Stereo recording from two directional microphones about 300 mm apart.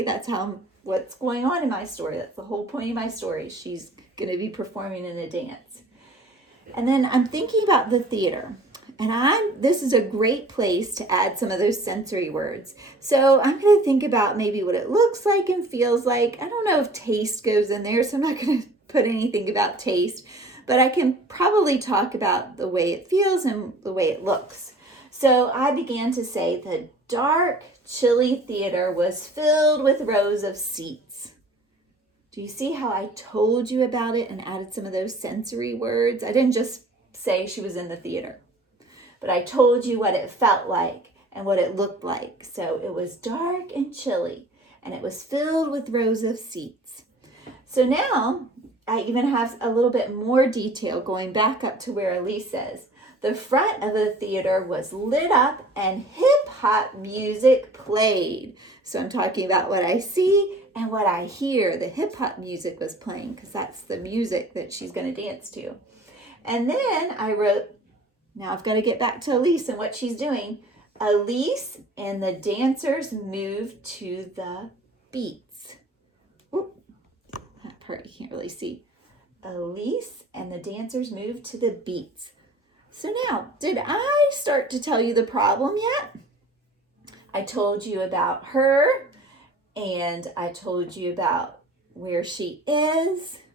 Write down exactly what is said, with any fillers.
That's how what's going on in my story. That's the whole point of my story. She's going to be performing in a dance. And then I'm thinking about the theater. And I'm, this is a great place to add some of those sensory words. So I'm going to think about maybe what it looks like and feels like. I don't know if taste goes in there, so I'm not going to put anything about taste. But I can probably talk about the way it feels and the way it looks. So I began to say the dark, chilly theater was filled with rows of seats. Do you see how I told you about it and added some of those sensory words? I didn't just say she was in the theater, but I told you what it felt like and what it looked like. So it was dark and chilly, and it was filled with rows of seats. So now I even have a little bit more detail going back up to where Elise says, the front of the theater was lit up and hip-hop music played. So I'm talking about what I see and what I hear. The hip-hop music was playing because that's the music that she's going to dance to. And then I wrote, now I've got to get back to Elise and what she's doing. Elise and the dancers moved to the beats. Oop, that part you can't really see. Elise and the dancers moved to the beats. So now, did I start to tell you the problem yet? I told you about her, and I told you about where she is.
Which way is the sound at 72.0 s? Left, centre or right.
Centre.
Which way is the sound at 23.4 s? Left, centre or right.
Centre.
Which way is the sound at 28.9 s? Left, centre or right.
Centre.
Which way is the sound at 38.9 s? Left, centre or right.
Centre.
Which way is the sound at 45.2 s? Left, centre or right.
Centre.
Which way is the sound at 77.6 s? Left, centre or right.
Centre.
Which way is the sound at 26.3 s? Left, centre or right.
Centre.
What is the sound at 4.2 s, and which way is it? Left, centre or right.
A woman's voice, centre.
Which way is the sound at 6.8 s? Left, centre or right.
Centre.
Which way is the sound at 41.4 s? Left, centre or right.
Centre.